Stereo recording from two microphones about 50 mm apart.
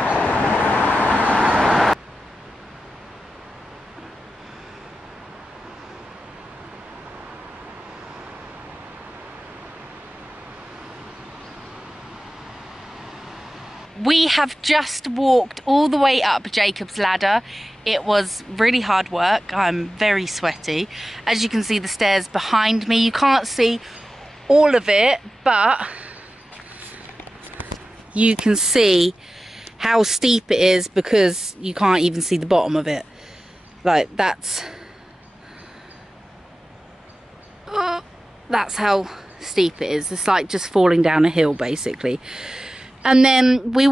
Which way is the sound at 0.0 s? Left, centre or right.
Left.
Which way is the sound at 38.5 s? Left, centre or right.
Centre.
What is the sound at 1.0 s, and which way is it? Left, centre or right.
Vehicle, right.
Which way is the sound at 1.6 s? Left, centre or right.
Centre.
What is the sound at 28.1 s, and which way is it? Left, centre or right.
Speech, right.